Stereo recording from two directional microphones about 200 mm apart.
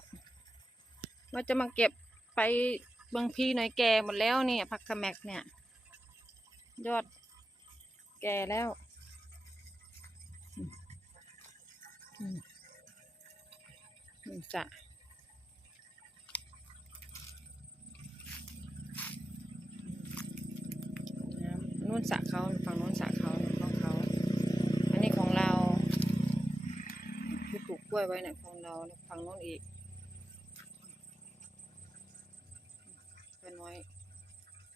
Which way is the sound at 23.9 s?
20° left (ahead or behind).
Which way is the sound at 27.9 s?
Centre (ahead or behind).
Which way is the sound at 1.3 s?
5° left (ahead or behind).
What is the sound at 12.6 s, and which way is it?
Music, 40° right (ahead or behind).